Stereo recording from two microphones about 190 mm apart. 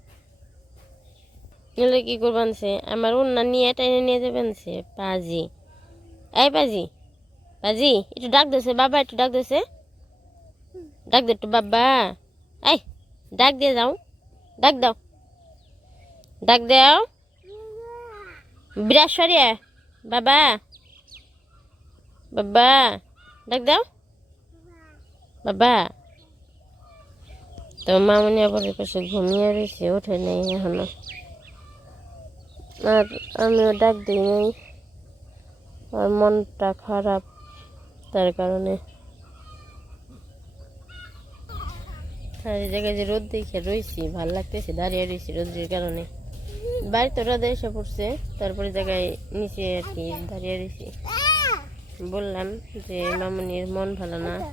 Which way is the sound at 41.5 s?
20° left (ahead or behind).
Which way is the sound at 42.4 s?
10° right (ahead or behind).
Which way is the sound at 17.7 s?
Centre (ahead or behind).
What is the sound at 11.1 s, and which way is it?
A woman's voice, centre (ahead or behind).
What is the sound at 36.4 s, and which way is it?
Speech, 10° right (ahead or behind).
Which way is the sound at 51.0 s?
20° left (ahead or behind).